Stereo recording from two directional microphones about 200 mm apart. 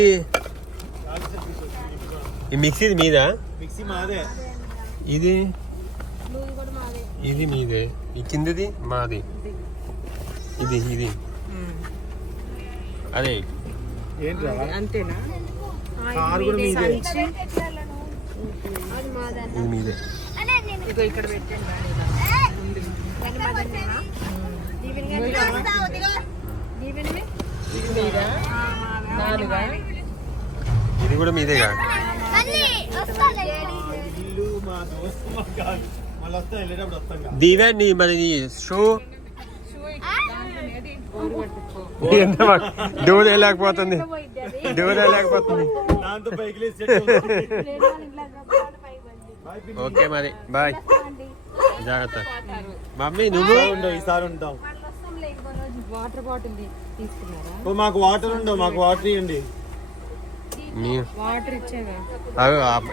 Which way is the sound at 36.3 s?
40° right (ahead or behind).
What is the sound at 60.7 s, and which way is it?
Speech, 25° right (ahead or behind).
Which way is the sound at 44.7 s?
15° right (ahead or behind).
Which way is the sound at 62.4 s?
20° right (ahead or behind).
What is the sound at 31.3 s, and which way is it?
Speech, 15° right (ahead or behind).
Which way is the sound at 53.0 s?
25° right (ahead or behind).